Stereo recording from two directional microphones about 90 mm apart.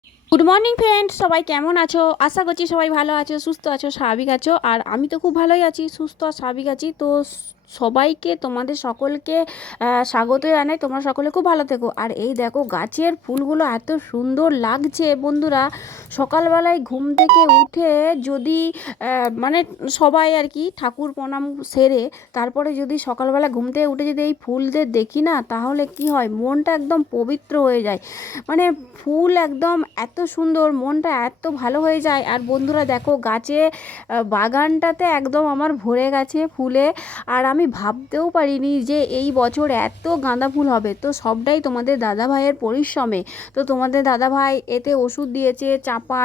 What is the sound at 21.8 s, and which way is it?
A woman's voice, 40° left (ahead or behind).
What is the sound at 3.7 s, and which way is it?
Speech, 55° left (ahead or behind).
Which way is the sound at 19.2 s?
45° left (ahead or behind).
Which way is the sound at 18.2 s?
10° left (ahead or behind).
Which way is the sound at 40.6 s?
35° left (ahead or behind).